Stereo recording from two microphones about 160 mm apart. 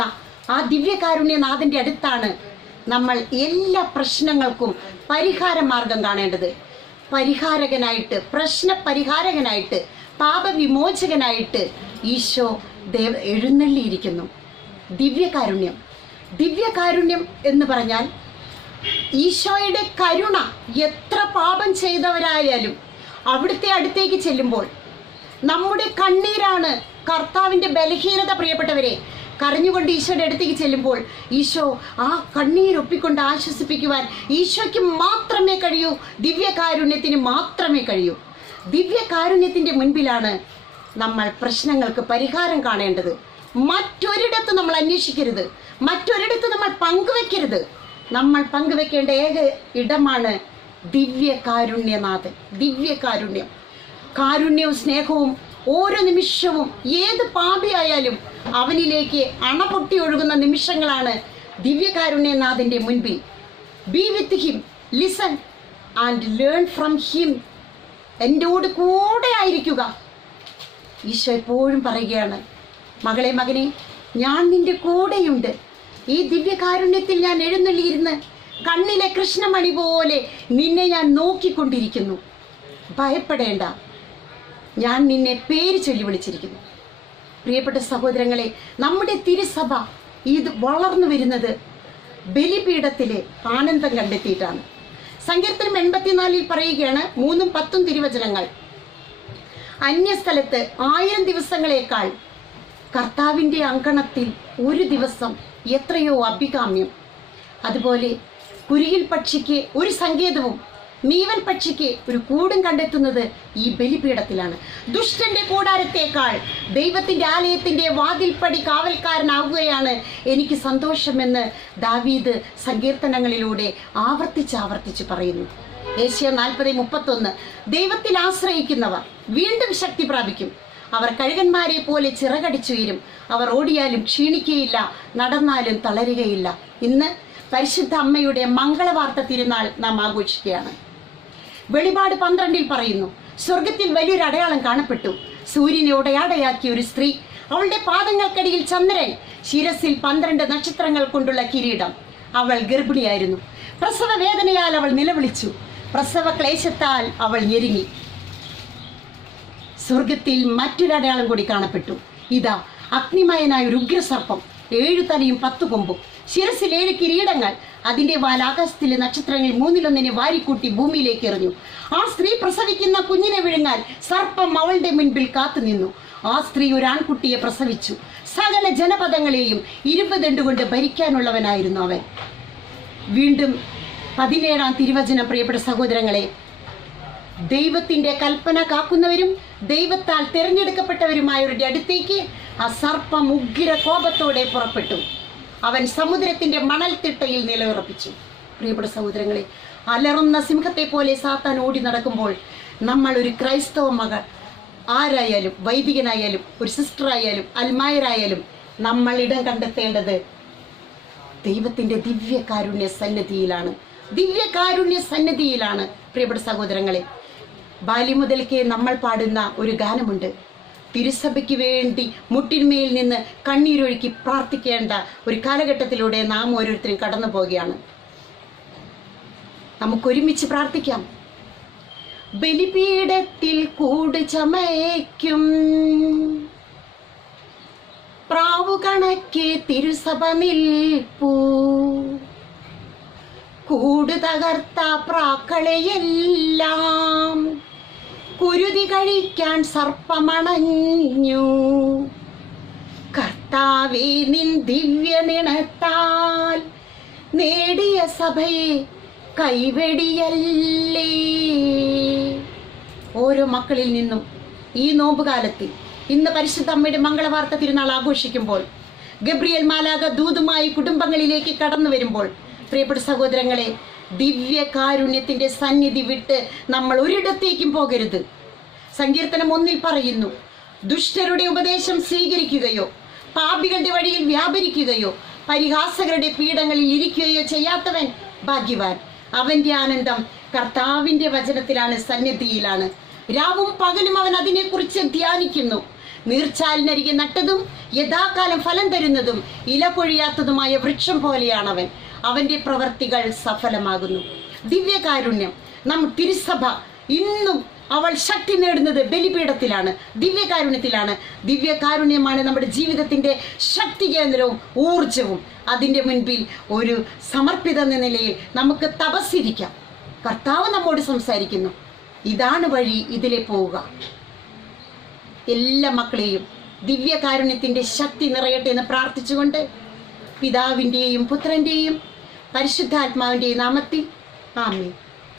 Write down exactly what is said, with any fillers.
ആ ദിവ്യകാരുണ്യനാഥന്റെ അടുത്താണ് നമ്മൾ എല്ലാ പ്രശ്നങ്ങൾക്കും പരിഹാര മാർഗം കാണേണ്ടത്. പരിഹാരകനായിട്ട്, പ്രശ്ന പരിഹാരകനായിട്ട്, പാപവിമോചകനായിട്ട് ഈശോ ദേവ എഴുന്നള്ളിയിരിക്കുന്നു. ദിവ്യകാരുണ്യം ദിവ്യകാരുണ്യം എന്ന് പറഞ്ഞാൽ ഈശോയുടെ കരുണ. എത്ര പാപം ചെയ്തവരായാലും അവിടുത്തെ അടുത്തേക്ക് ചെല്ലുമ്പോൾ നമ്മുടെ കണ്ണീരാണ് കർത്താവിൻ്റെ ബലഹീനത. പ്രിയപ്പെട്ടവരെ, കരഞ്ഞുകൊണ്ട് ഈശോയുടെ അടുത്തേക്ക് ചെല്ലുമ്പോൾ ഈശോ ആ കണ്ണീരൊപ്പിക്കൊണ്ട് ആശ്വസിപ്പിക്കുവാൻ ഈശോയ്ക്ക് മാത്രമേ കഴിയൂ. ദിവ്യകാരുണ്യത്തിന് മാത്രമേ കഴിയൂ. ദിവ്യകാരുണ്യത്തിൻ്റെ മുൻപിലാണ് നമ്മൾ പ്രശ്നങ്ങൾക്ക് പരിഹാരം കാണേണ്ടത്. മറ്റൊരിടത്ത് നമ്മൾ അന്വേഷിക്കരുത്, മറ്റൊരിടത്ത് നമ്മൾ പങ്കുവെക്കരുത്. നമ്മൾ പങ്കുവെക്കേണ്ട ഏക ഇടമാണ് ദിവ്യകാരുണ്യനാഥൻ. ദിവ്യകാരുണ്യം, കാരുണ്യവും സ്നേഹവും ഓരോ നിമിഷവും ഏത് പാപിയായാലും അവനിലേക്ക് അണപൊട്ടി ഒഴുകുന്ന നിമിഷങ്ങളാണ് ദിവ്യകാരുണ്യനാഥൻ്റെ മുൻപിൽ. B with him, listen and learn from him. എന്നോട് കൂടെ ആയിരിക്കുക. ഈശോ എപ്പോഴും പറയുകയാണ്, മകളെ മകനെ, ഞാൻ നിന്റെ കൂടെയുണ്ട്. ഈ ദിവ്യകാരുണ്യത്തിൽ ഞാൻ എഴുന്നള്ളിയിരുന്ന് കണ്ണിലെ കൃഷ്ണമണി പോലെ നിന്നെ ഞാൻ നോക്കിക്കൊണ്ടിരിക്കുന്നു. ഭയപ്പെടേണ്ട, ഞാൻ നിന്നെ പേര് ചൊല്ലി വിളിച്ചിരിക്കുന്നു. പ്രിയപ്പെട്ട സഹോദരങ്ങളെ, നമ്മുടെ തിരുസഭ ഇത് വളർന്നു വരുന്നത് ബലിപീഠത്തിലെ ആനന്ദം കണ്ടെത്തിയിട്ടാണ്. സങ്കീർത്തനം എൺപത്തിനാലിൽ പറയുകയാണ്, മൂന്നും പത്തും തിരുവചനങ്ങൾ, അന്യസ്ഥലത്ത് ആയിരം ദിവസങ്ങളേക്കാൾ കർത്താവിൻ്റെ അങ്കണത്തിൽ ഒരു ദിവസം എത്രയോ അഭികാമ്യം. അതുപോലെ കുരുകിൽ പക്ഷിക്ക് ഒരു സങ്കേതവും മീവൽ പക്ഷിക്ക് ഒരു കൂടും കണ്ടെത്തുന്നത് ഈ ബലിപീഠത്തിലാണ്. ദുഷ്ടന്റെ കൂടാരത്തേക്കാൾ ദൈവത്തിൻ്റെ ആലയത്തിൻ്റെ വാതിൽപ്പടി കാവൽക്കാരനാവുകയാണ് എനിക്ക് സന്തോഷമെന്ന് ദാവീദ് സങ്കീർത്തനങ്ങളിലൂടെ ആവർത്തിച്ച് ആവർത്തിച്ച് പറയുന്നു. ഏശയ്യാ നാൽപ്പത് മുപ്പത്തൊന്ന്, ദൈവത്തിൽ ആശ്രയിക്കുന്നവർ വീണ്ടും ശക്തി പ്രാപിക്കും. അവർ കഴുകന്മാരെ പോലെ ചിറകടിച്ചുയരും. അവർ ഓടിയാലും ക്ഷീണിക്കുകയില്ല, നടന്നാലും തളരുകയില്ല. ഇന്ന് പരിശുദ്ധ അമ്മയുടെ മംഗളവാർത്ത തിരുനാൾ നാം ആഘോഷിക്കുകയാണ്. വെളിപാട് പന്ത്രണ്ടിൽ പറയുന്നു, സ്വർഗത്തിൽ വലിയൊരു അടയാളം കാണപ്പെട്ടു. സൂര്യനെ ഉടയാടയാക്കിയ ഒരു സ്ത്രീ, അവളുടെ പാദങ്ങൾക്കടിയിൽ ചന്ദ്രൻ, ശിരസിൽ പന്ത്രണ്ട് നക്ഷത്രങ്ങൾ കൊണ്ടുള്ള കിരീടം. അവൾ ഗർഭിണിയായിരുന്നു. പ്രസവ വേദനയാൽ അവൾ നിലവിളിച്ചു. പ്രസവ ക്ലേശത്താൽ അവൾ ഞെരുങ്ങി. സ്വർഗത്തിൽ മറ്റൊരടയാളം കൂടി കാണപ്പെട്ടു. ഇതാ, അഗ്നിമയനായ ഒരു ഉഗ്രസർപ്പം, ഏഴു തലയും പത്തു കൊമ്പും, ശിരസിൽ ഏഴ് കിരീടങ്ങൾ. അതിൻ്റെ വാൽ ആകാശത്തിലെ നക്ഷത്രങ്ങളിൽ മൂന്നിലൊന്നിനെ വാരിക്കൂട്ടി ഭൂമിയിലേക്ക് എറിഞ്ഞു. ആ സ്ത്രീ പ്രസവിക്കുന്ന കുഞ്ഞിനെ വിഴുങ്ങാൻ സർപ്പം അവളുടെ മുൻപിൽ കാത്തുനിന്നു. ആ സ്ത്രീ ഒരു ആൺകുട്ടിയെ പ്രസവിച്ചു. സകല ജനപദങ്ങളെയും ഇരുപതണ്ട് കൊണ്ട് ഭരിക്കാനുള്ളവനായിരുന്നു അവൻ. വീണ്ടും പതിനേഴാം തിരുവചനം, പ്രിയപ്പെട്ട സഹോദരങ്ങളെ, ദൈവത്തിന്റെ കൽപ്പന കാക്കുന്നവരും ദൈവത്താൽ തിരഞ്ഞെടുക്കപ്പെട്ടവരുമായവരുടെ അടുത്തേക്ക് ആ സർപ്പം ഉഗ്ര കോപത്തോടെ പുറപ്പെട്ടു. അവൻ സമുദ്രത്തിന്റെ മണൽത്തിട്ടയിൽ നിലയുറപ്പിച്ചു. പ്രിയപ്പെട്ട സഹോദരങ്ങളെ, അലറുന്ന സിംഹത്തെ പോലെ സാത്താൻ ഓടി നടക്കുമ്പോൾ നമ്മൾ ഒരു ക്രൈസ്തവ മകൾ ആരായാലും, വൈദികനായാലും, ഒരു സിസ്റ്ററായാലും, അൽമായരായാലും, നമ്മൾ ഇടം കണ്ടെത്തേണ്ടത് ദൈവത്തിന്റെ ദിവ്യകാരുണ്യ സന്നിധിയിലാണ്. ദിവ്യകാരുണ്യ സന്നിധിയിലാണ്. പ്രിയപ്പെട്ട സഹോദരങ്ങളെ, ബാല്യം മുതൽക്കേ നമ്മൾ പാടുന്ന ഒരു ഗാനമുണ്ട്. തിരുസഭയ്ക്ക് വേണ്ടി മുട്ടിന്മേൽ നിന്ന് കണ്ണീരൊഴുക്കി പ്രാർത്ഥിക്കേണ്ട ഒരു കാലഘട്ടത്തിലൂടെ നാം ഓരോരുത്തരും കടന്നു പോവുകയാണ്. നമുക്കൊരുമിച്ച് പ്രാർത്ഥിക്കാം. ബലിപീഠത്തിൽ കൂട് ചമയ്ക്കും പ്രാവുകണക്കെ തിരുസഭ നിൽപ്പൂ, കൂട് തകർത്ത പ്രാക്കളെയെല്ലാം കുരുതി കഴിക്കാൻ സർപ്പമണഞ്ഞു. കർത്താവേ, നിൻ ദിവ്യ നിണത്താൽ നേടിയ സഭയെ കൈവെടിയല്ലേ. ഓരോ മക്കളിൽ നിന്നും ഈ നോമ്പുകാലത്ത്, ഇന്ന് പരിശുദ്ധ അമ്മയുടെ മംഗളവാർത്ത തിരുനാൾ ആഘോഷിക്കുമ്പോൾ, ഗബ്രിയേൽ മാലാഖ ദൂതുമായി കുടുംബങ്ങളിലേക്ക് കടന്നു വരുമ്പോൾ, പ്രിയപ്പെട്ട സഹോദരങ്ങളെ, ദിവ്യ കാരുണ്യത്തിന്റെ സന്നിധി വിട്ട് നമ്മൾ ഒരിടത്തേക്കും പോകരുത്. സങ്കീർത്തനം ഒന്നിൽ പറയുന്നു, ദുഷ്ടരുടെ ഉപദേശം സ്വീകരിക്കുകയോ പാപികളുടെ വഴിയിൽ വ്യാപരിക്കുകയോ പരിഹാസകരുടെ പീഠങ്ങളിൽ ഇരിക്കുകയോ ചെയ്യാത്തവൻ ഭാഗ്യവാൻ. അവന്റെ ആനന്ദം കർത്താവിന്റെ വചനത്തിലാണ്, സന്നിധിയിലാണ്. രാവും പകലും അവൻ അതിനെക്കുറിച്ച് ധ്യാനിക്കുന്നു. നീർച്ചാലിനരികെ നട്ടതും യഥാകാലം ഫലം തരുന്നതും ഇല പൊഴിയാത്തതുമായ വൃക്ഷം പോലെയാണവൻ. അവന്റെ പ്രവർത്തികൾ സഫലമാകുന്നു. ദിവ്യകാരുണ്യം, നാം തിരുസഭ ഇന്നും അവൾ ശക്തി നേടുന്നത് ബലിപീഠത്തിലാണ്, ദിവ്യകാരുണ്യത്തിലാണ്. ദിവ്യകാരുണ്യമാണ് നമ്മുടെ ജീവിതത്തിന്റെ ശക്തി കേന്ദ്രവും ഊർജവും. അതിൻ്റെ മുൻപിൽ ഒരു സമർപ്പിത എന്ന നിലയിൽ നമുക്ക് തപസ്സിരിക്കാം. കർത്താവ് നമ്മോട് സംസാരിക്കുന്നു, ഇതാണ് വഴി, ഇതിലെ പോവുക. എല്ലാ മക്കളെയും ദിവ്യകാരുണ്യത്തിന്റെ ശക്തി നിറയട്ടെ എന്ന് പ്രാർത്ഥിച്ചുകൊണ്ട്, പിതാവിൻ്റെയും പുത്രൻ്റെയും പരിശുദ്ധാത്മാവിൻ്റെയും നാമത്തിൽ ആമേൻ.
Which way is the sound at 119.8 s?
5° left (ahead or behind).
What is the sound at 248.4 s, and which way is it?
Speech, centre (ahead or behind).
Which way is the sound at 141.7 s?
5° right (ahead or behind).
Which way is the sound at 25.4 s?
Centre (ahead or behind).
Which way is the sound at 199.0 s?
10° left (ahead or behind).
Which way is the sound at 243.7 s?
5° left (ahead or behind).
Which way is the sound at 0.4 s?
Centre (ahead or behind).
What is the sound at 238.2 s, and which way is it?
Speech, 5° left (ahead or behind).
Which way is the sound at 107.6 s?
5° left (ahead or behind).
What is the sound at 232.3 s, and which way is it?
Speech, 5° left (ahead or behind).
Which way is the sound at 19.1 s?
Centre (ahead or behind).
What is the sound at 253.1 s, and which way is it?
Speech, centre (ahead or behind).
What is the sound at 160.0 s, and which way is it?
A woman's voice, centre (ahead or behind).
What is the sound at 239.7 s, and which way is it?
Speech, centre (ahead or behind).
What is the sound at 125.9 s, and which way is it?
A woman's voice, 5° left (ahead or behind).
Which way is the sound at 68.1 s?
5° left (ahead or behind).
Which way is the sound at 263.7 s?
Centre (ahead or behind).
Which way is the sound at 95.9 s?
5° left (ahead or behind).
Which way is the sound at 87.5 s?
5° left (ahead or behind).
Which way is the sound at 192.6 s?
5° left (ahead or behind).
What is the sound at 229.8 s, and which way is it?
Speech, centre (ahead or behind).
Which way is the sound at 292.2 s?
20° right (ahead or behind).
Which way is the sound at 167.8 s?
5° right (ahead or behind).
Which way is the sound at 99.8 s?
5° left (ahead or behind).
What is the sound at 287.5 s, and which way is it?
A woman's voice, 5° left (ahead or behind).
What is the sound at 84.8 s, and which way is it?
A woman's voice, 5° left (ahead or behind).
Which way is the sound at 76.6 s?
5° left (ahead or behind).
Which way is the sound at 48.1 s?
5° left (ahead or behind).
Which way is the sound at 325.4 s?
Centre (ahead or behind).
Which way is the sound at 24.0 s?
Centre (ahead or behind).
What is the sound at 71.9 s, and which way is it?
A woman's voice, 5° left (ahead or behind).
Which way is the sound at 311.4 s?
Centre (ahead or behind).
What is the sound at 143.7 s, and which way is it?
A woman's voice, centre (ahead or behind).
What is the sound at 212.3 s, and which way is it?
A woman's voice, 15° right (ahead or behind).